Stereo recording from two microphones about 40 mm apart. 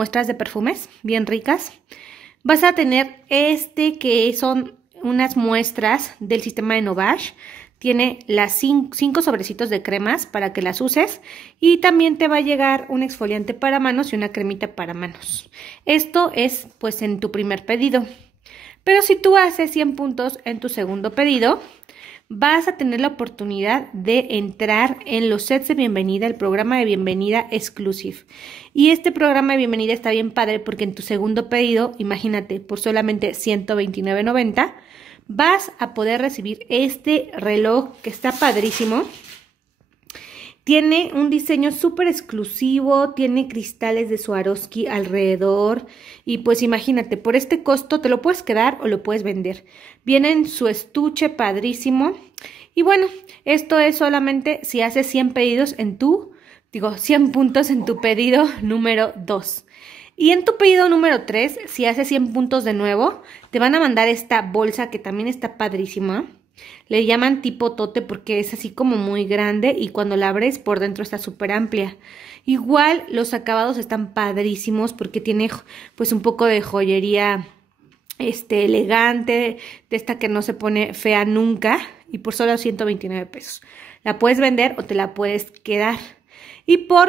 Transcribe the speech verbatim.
muestras de perfumes bien ricas. Vas a tener este que son unas muestras del sistema de Novage. Tiene las cinco, cinco sobrecitos de cremas para que las uses y también te va a llegar un exfoliante para manos y una cremita para manos. Esto es pues en tu primer pedido. Pero si tú haces cien puntos en tu segundo pedido, vas a tener la oportunidad de entrar en los sets de bienvenida, el programa de bienvenida exclusive. Y este programa de bienvenida está bien padre porque en tu segundo pedido, imagínate, por solamente ciento veintinueve noventa, vas a poder recibir este reloj que está padrísimo. Tiene un diseño súper exclusivo, tiene cristales de Swarovski alrededor y pues imagínate, por este costo te lo puedes quedar o lo puedes vender. Viene en su estuche padrísimo y bueno, esto es solamente si haces cien pedidos en tu, digo cien puntos en tu pedido número dos. Y en tu pedido número tres, si haces cien puntos de nuevo, te van a mandar esta bolsa que también está padrísima. Le llaman tipo tote porque es así como muy grande y cuando la abres por dentro está súper amplia. Igual los acabados están padrísimos porque tiene pues un poco de joyería este, elegante, de esta que no se pone fea nunca y por solo ciento veintinueve pesos. La puedes vender o te la puedes quedar. Y por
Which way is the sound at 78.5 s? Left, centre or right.
Centre.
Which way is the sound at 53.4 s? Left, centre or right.
Centre.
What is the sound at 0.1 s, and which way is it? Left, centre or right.
Speech, left.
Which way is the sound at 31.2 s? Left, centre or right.
Centre.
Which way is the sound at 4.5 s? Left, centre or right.
Centre.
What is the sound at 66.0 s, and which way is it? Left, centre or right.
A woman's voice, centre.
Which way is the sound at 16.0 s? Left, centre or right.
Left.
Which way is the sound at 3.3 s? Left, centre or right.
Left.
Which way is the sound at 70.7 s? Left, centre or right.
Centre.